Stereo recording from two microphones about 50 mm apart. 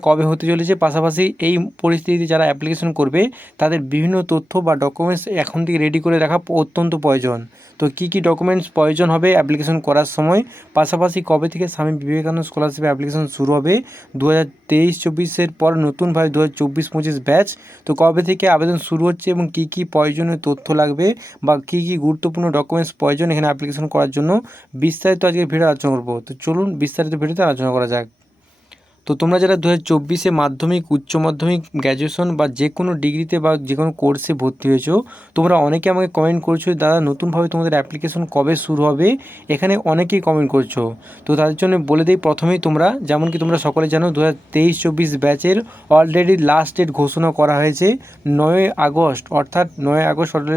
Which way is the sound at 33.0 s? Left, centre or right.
Right.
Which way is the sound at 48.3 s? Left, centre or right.
Right.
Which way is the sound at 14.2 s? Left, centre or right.
Right.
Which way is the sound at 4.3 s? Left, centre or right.
Right.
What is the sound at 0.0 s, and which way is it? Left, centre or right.
Speech, right.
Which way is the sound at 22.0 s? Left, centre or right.
Right.